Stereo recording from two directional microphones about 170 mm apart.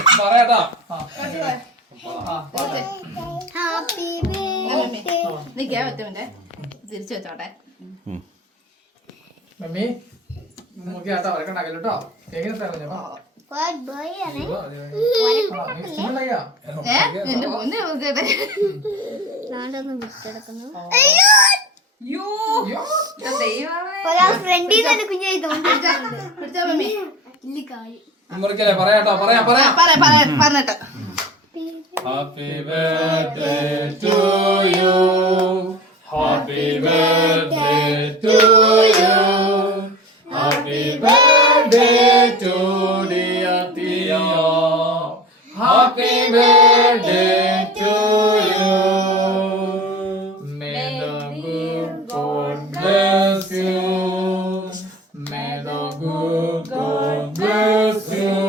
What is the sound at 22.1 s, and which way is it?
A child's voice, 20° right (ahead or behind).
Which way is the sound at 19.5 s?
25° right (ahead or behind).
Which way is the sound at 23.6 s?
10° right (ahead or behind).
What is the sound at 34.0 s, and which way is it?
Mantra, 30° right (ahead or behind).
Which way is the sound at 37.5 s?
30° right (ahead or behind).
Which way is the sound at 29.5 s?
35° right (ahead or behind).